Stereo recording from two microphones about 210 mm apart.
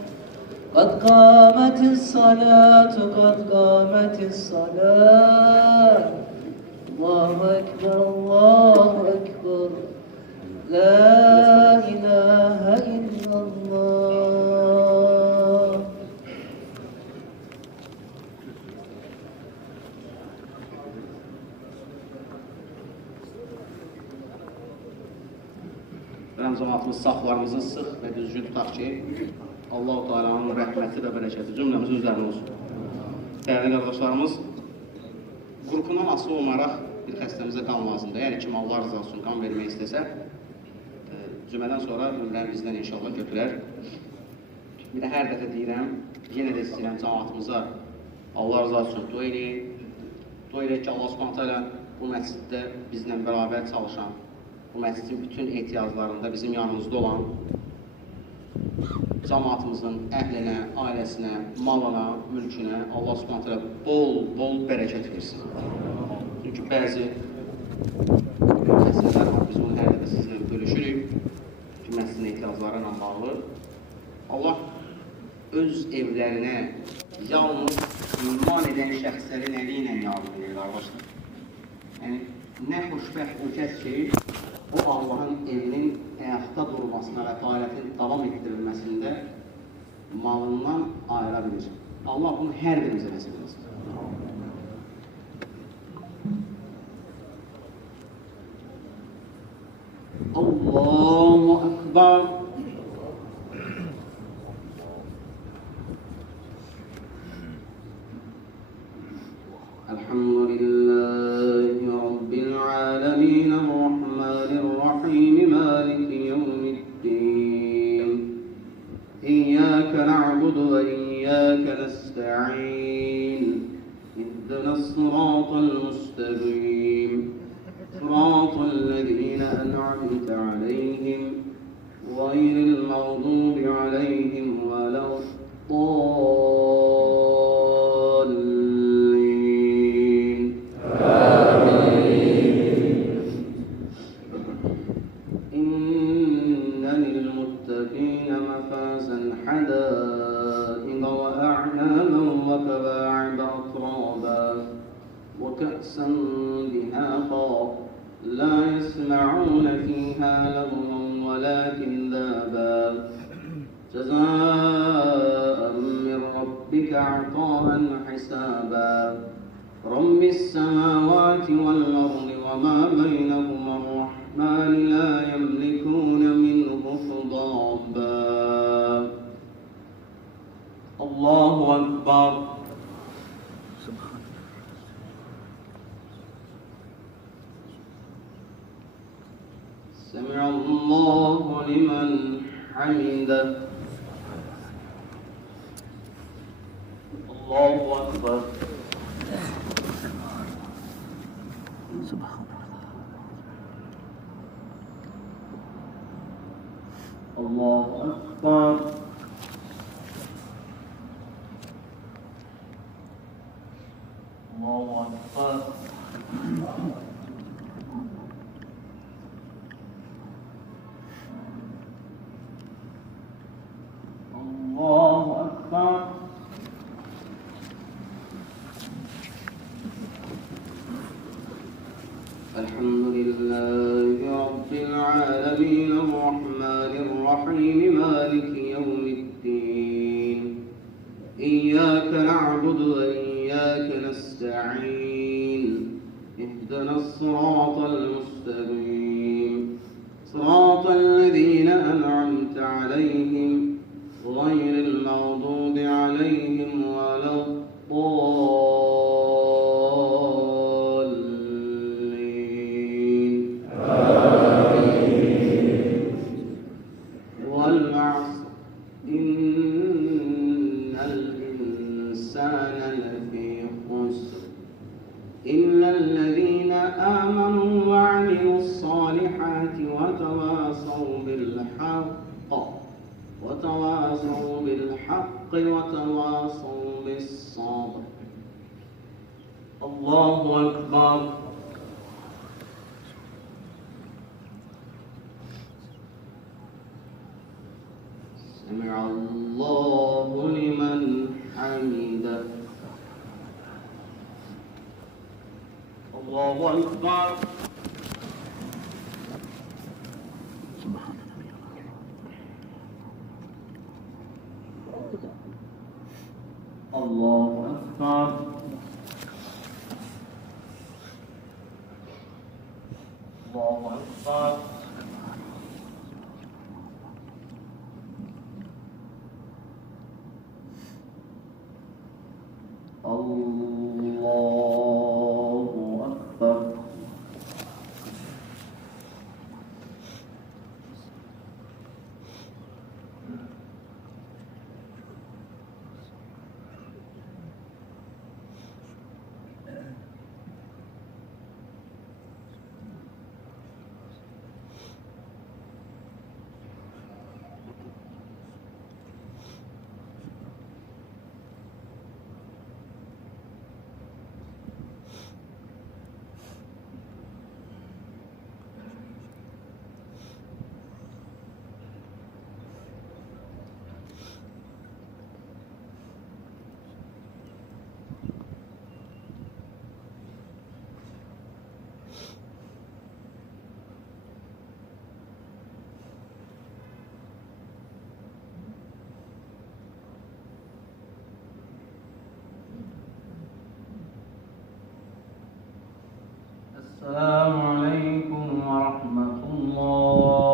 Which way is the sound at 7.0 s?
45° right (ahead or behind).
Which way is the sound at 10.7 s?
45° right (ahead or behind).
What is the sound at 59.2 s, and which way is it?
A man's voice, 45° right (ahead or behind).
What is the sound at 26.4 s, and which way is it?
A man's voice, 45° right (ahead or behind).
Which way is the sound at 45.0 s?
45° right (ahead or behind).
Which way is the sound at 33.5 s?
50° right (ahead or behind).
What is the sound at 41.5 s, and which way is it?
A man's voice, 50° right (ahead or behind).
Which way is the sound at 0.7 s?
45° right (ahead or behind).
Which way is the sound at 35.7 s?
45° right (ahead or behind).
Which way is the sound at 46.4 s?
45° right (ahead or behind).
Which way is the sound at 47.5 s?
50° right (ahead or behind).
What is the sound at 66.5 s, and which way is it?
A man's voice, 45° right (ahead or behind).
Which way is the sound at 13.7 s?
45° right (ahead or behind).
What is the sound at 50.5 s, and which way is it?
A man's voice, 45° right (ahead or behind).